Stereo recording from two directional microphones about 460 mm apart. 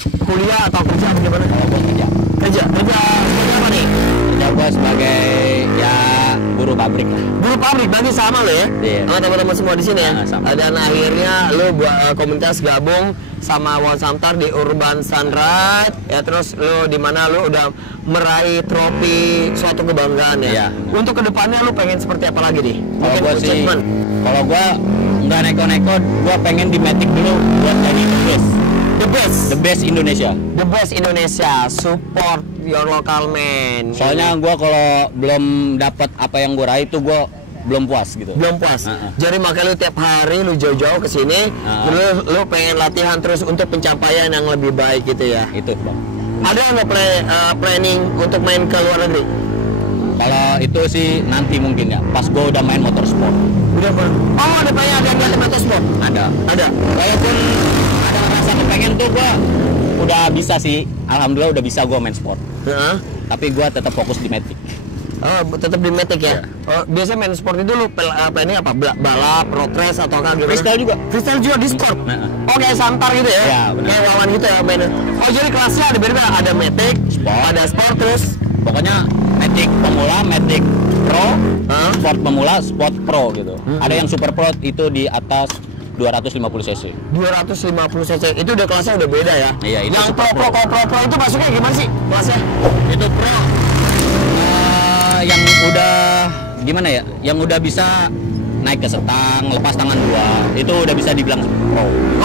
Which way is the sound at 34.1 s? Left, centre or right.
Centre.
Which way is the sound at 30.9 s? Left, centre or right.
Right.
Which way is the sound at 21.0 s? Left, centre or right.
Right.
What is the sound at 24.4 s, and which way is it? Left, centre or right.
Speech, centre.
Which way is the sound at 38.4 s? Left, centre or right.
Right.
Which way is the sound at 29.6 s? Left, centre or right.
Centre.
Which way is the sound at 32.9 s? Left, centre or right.
Right.